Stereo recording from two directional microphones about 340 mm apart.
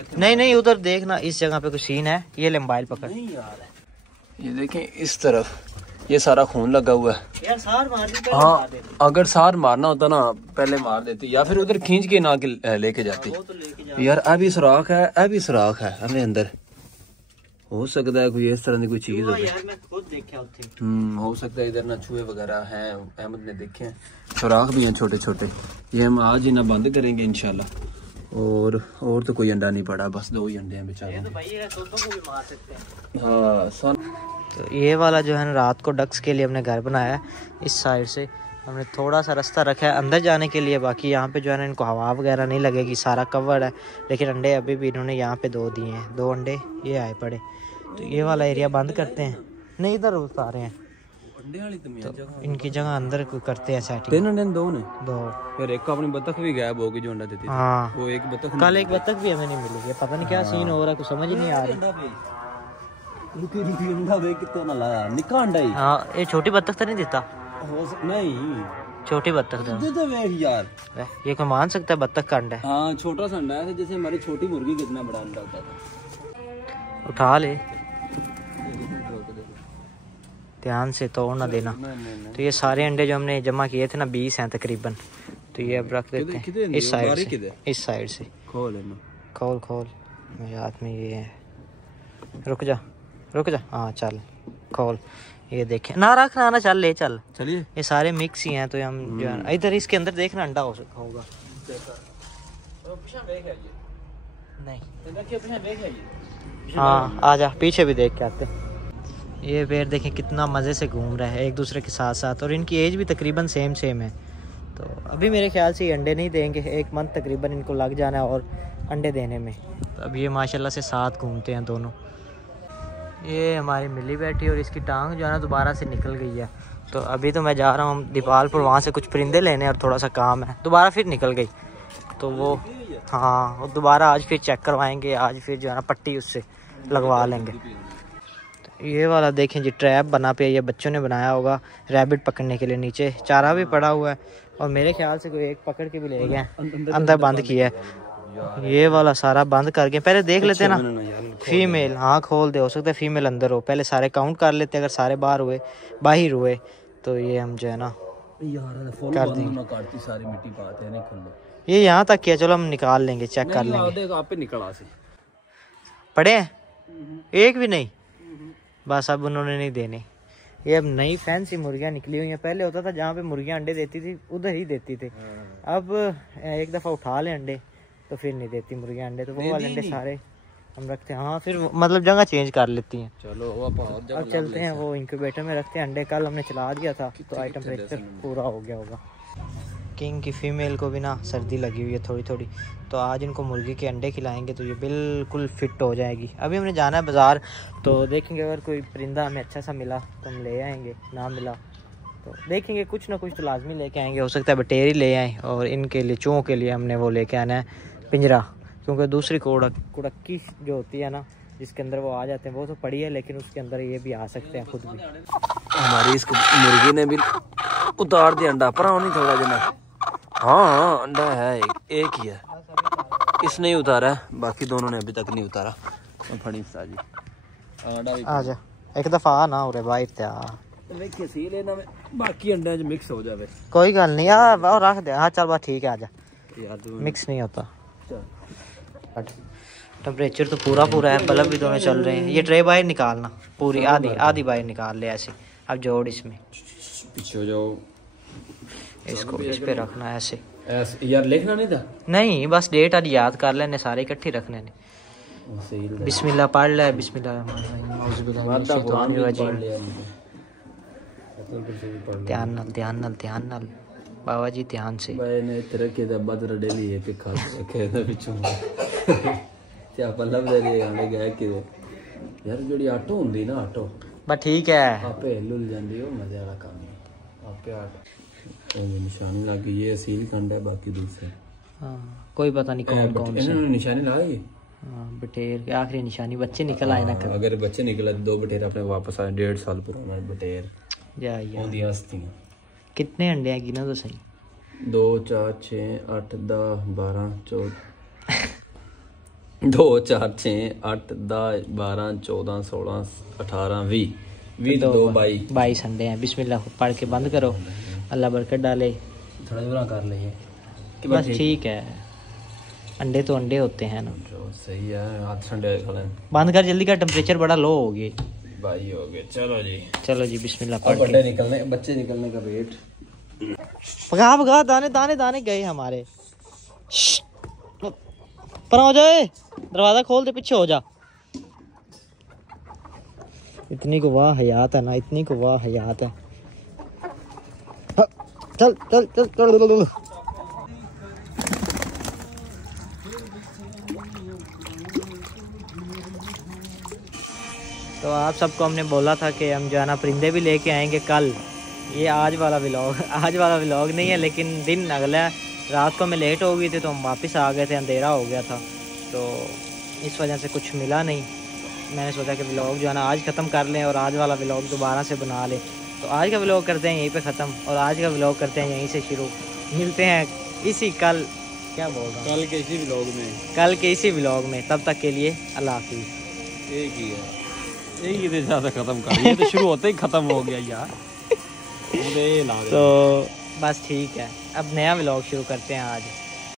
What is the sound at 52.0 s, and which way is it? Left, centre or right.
Speech, centre.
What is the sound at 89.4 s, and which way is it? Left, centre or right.
Speech, centre.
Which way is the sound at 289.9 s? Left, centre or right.
Right.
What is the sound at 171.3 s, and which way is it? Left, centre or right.
Speech, centre.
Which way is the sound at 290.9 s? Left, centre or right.
Centre.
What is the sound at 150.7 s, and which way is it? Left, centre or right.
A man's voice, left.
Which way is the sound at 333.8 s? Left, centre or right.
Centre.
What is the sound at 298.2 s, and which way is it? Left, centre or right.
Cat, centre.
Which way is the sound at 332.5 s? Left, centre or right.
Centre.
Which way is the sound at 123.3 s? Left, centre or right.
Centre.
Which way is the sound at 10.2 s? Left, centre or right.
Centre.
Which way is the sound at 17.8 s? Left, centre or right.
Centre.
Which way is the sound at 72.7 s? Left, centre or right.
Centre.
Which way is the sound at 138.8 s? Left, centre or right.
Centre.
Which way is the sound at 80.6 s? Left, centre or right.
Centre.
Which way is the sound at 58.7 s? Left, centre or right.
Left.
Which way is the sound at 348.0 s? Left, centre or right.
Centre.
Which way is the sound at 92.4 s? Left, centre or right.
Centre.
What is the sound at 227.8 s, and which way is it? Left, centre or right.
Speech, left.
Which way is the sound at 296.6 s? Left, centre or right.
Centre.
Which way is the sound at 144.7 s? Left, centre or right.
Centre.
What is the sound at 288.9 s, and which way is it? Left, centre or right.
Speech, centre.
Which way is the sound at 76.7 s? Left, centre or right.
Centre.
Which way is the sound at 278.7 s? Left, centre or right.
Right.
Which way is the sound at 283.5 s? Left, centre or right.
Right.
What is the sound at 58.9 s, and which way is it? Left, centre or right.
Speech, centre.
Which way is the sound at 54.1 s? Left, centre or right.
Centre.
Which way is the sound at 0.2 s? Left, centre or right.
Centre.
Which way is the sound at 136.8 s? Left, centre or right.
Centre.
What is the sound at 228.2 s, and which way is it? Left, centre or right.
Speech, centre.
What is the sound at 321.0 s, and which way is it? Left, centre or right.
Speech, right.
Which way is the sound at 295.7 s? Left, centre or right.
Right.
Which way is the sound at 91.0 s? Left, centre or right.
Centre.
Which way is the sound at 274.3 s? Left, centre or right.
Centre.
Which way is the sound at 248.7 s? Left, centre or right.
Centre.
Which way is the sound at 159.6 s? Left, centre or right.
Centre.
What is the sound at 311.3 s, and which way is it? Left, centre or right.
Speech, centre.